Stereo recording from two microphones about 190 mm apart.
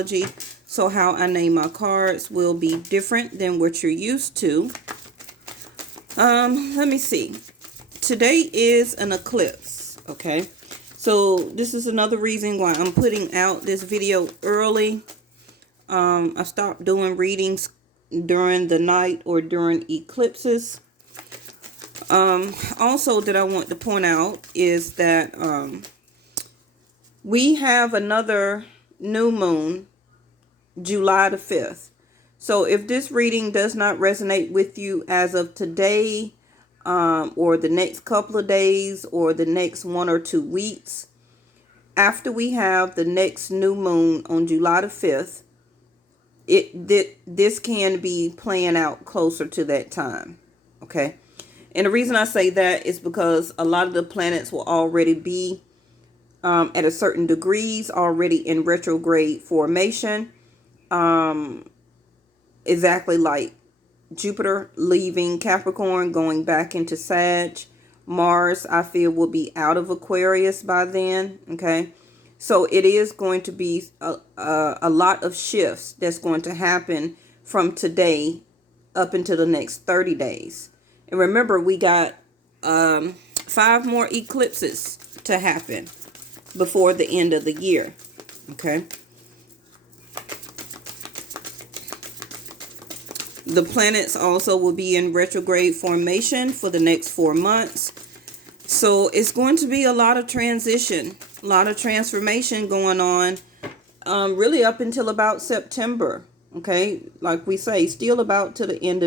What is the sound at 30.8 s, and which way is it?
Speech, 5° right (ahead or behind).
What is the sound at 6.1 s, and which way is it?
Speech, 65° right (ahead or behind).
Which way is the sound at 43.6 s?
10° right (ahead or behind).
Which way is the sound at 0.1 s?
55° right (ahead or behind).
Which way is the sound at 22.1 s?
55° right (ahead or behind).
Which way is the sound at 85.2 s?
45° right (ahead or behind).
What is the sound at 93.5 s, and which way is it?
Speech, 60° right (ahead or behind).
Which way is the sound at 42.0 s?
10° right (ahead or behind).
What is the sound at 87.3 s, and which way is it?
Speech, 40° right (ahead or behind).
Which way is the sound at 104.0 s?
30° right (ahead or behind).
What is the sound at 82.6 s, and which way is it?
Speech, 60° right (ahead or behind).